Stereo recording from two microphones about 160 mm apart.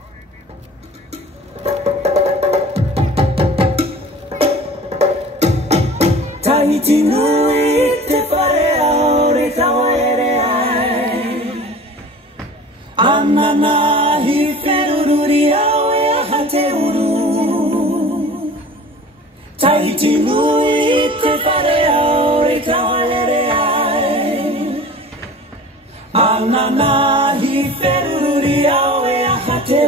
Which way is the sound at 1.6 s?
40° right (ahead or behind).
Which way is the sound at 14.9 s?
35° right (ahead or behind).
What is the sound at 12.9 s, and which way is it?
Music, 30° right (ahead or behind).